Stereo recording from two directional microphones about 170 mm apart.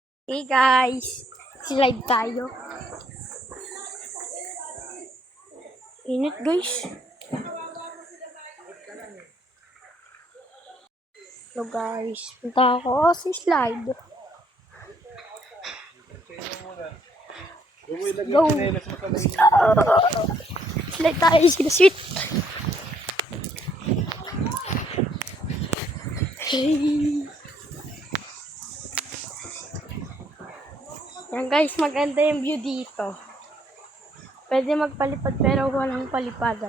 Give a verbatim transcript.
Hey guys, si live tayo. Init guys. Hello guys, punta ako sa slide. Go! Slide tayo sila sweet. Hey! Yan guys, maganda yung view dito. Pwede magpalipad pero walang palipadan.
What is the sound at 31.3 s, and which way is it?
Speech, 10° left (ahead or behind).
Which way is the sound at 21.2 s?
25° left (ahead or behind).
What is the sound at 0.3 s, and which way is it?
Speech, 5° left (ahead or behind).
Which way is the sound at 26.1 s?
20° left (ahead or behind).